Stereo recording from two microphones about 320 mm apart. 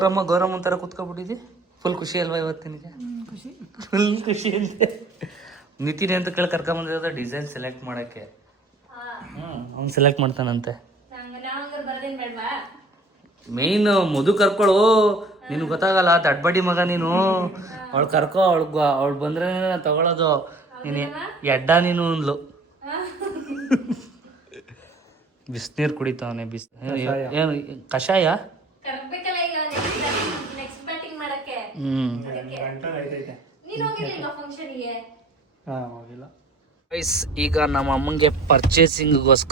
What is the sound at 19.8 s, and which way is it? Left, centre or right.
A man's voice, right.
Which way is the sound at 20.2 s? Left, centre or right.
Centre.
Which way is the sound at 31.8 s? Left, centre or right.
Centre.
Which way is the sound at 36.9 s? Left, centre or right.
Centre.